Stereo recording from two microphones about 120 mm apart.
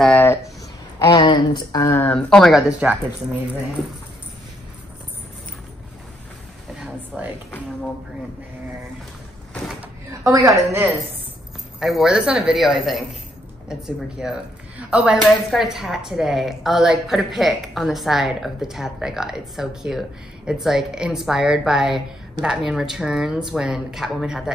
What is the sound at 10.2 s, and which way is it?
A woman's voice, 30° right (ahead or behind).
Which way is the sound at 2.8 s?
15° right (ahead or behind).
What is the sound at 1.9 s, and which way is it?
Speech, 15° left (ahead or behind).